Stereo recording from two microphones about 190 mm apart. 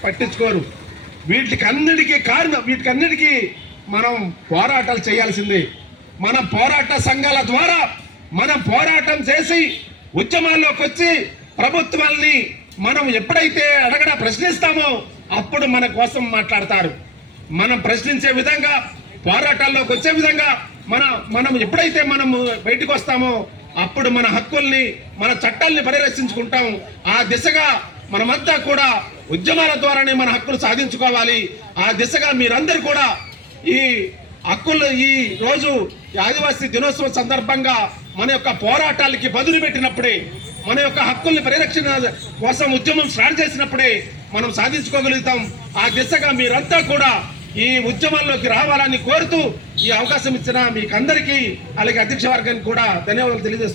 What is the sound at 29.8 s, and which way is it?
A man's voice, 65° right (ahead or behind).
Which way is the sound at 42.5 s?
60° right (ahead or behind).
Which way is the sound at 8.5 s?
40° right (ahead or behind).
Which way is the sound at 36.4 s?
40° right (ahead or behind).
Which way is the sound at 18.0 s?
60° right (ahead or behind).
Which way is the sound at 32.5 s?
35° right (ahead or behind).